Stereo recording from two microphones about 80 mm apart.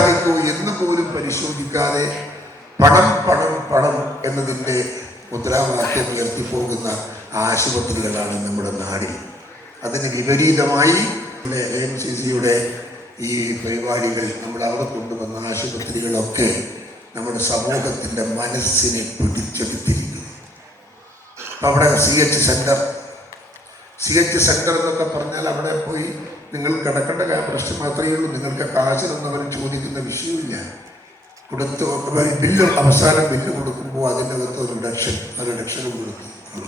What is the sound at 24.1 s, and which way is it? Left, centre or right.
A man's voice, right.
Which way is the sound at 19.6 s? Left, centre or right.
Right.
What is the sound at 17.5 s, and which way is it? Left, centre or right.
A man's voice, right.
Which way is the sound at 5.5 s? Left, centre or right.
Right.